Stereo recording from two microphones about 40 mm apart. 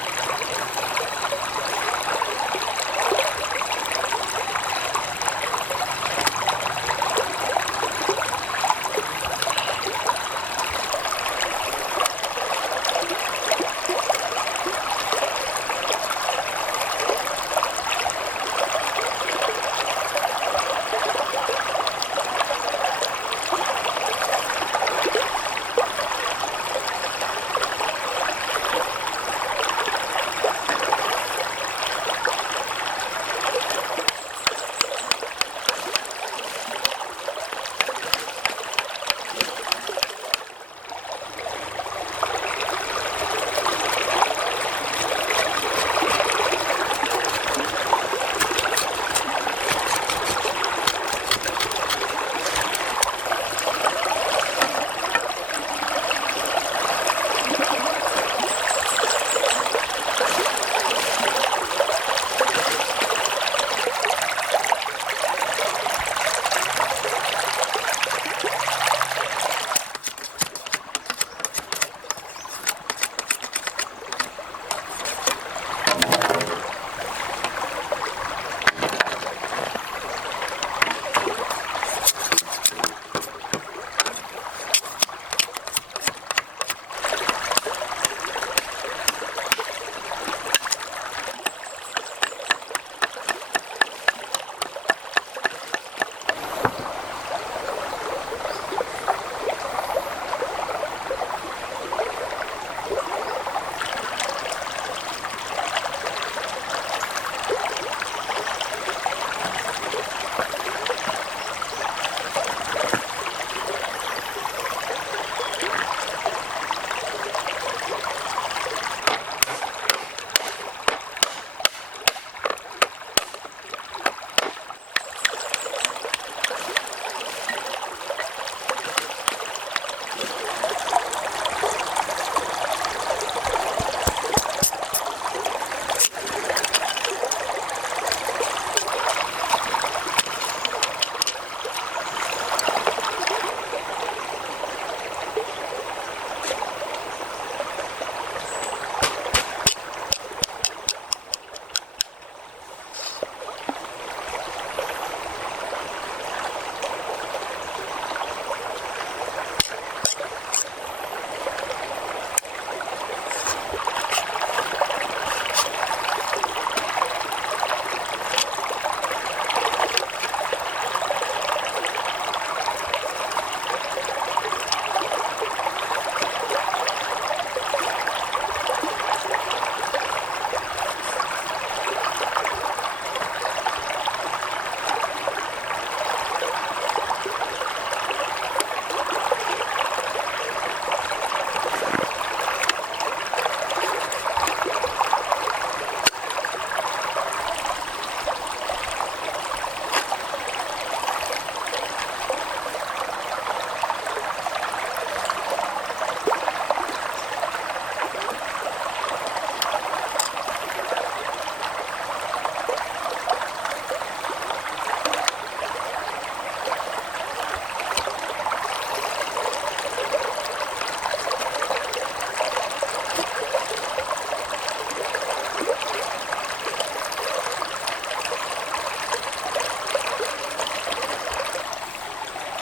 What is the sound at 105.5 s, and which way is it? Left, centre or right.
Stream, left.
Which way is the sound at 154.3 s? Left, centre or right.
Centre.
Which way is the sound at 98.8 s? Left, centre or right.
Centre.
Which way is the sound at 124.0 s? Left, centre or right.
Left.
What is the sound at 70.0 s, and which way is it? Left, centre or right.
Sewing machine, left.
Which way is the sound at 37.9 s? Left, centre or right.
Left.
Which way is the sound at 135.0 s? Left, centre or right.
Centre.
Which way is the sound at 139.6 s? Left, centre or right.
Left.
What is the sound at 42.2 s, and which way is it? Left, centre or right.
Stream, left.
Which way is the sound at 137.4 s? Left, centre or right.
Centre.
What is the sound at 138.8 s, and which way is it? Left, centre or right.
Boat, left.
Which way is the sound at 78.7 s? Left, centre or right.
Left.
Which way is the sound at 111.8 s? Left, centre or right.
Left.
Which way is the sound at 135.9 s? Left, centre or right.
Left.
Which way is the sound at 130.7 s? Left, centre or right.
Centre.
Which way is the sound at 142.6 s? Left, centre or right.
Left.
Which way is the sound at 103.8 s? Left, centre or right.
Left.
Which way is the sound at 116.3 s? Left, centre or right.
Left.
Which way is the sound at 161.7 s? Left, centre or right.
Centre.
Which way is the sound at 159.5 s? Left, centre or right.
Left.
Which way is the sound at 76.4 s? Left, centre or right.
Left.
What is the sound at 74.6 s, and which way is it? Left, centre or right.
Boat, left.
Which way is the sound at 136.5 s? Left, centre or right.
Left.